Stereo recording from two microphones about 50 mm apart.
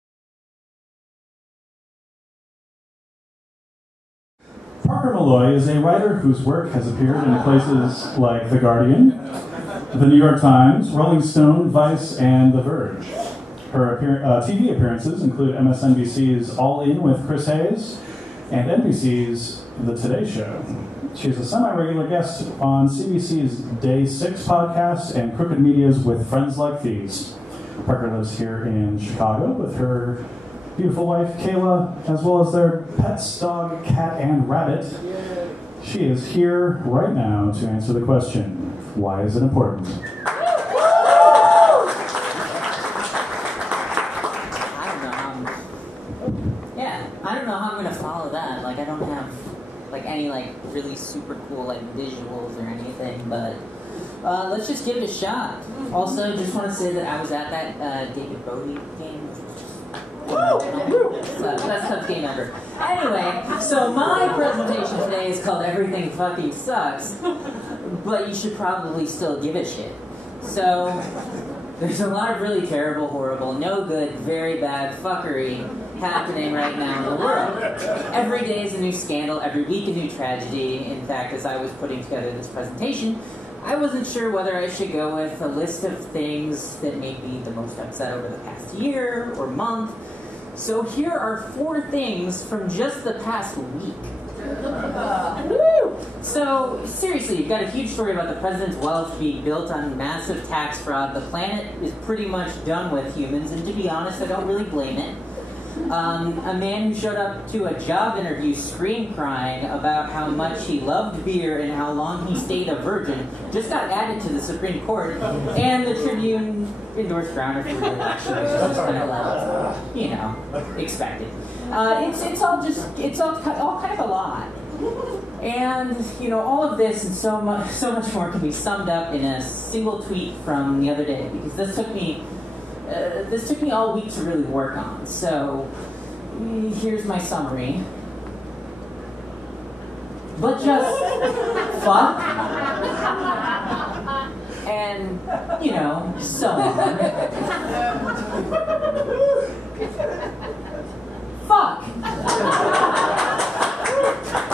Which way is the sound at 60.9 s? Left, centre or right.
Left.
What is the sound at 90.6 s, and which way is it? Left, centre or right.
Speech, left.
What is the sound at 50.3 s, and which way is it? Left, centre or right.
A woman's voice, left.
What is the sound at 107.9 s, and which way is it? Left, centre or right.
Speech, left.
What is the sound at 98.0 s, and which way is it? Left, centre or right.
A woman's voice, centre.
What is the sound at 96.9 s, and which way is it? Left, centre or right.
Speech, left.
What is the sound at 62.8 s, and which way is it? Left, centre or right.
A woman's voice, centre.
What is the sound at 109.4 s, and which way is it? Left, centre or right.
Speech, left.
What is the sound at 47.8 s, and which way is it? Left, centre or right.
A woman's voice, left.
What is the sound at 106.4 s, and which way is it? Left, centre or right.
Speech, left.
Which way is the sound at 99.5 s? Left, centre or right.
Centre.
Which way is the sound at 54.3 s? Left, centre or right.
Left.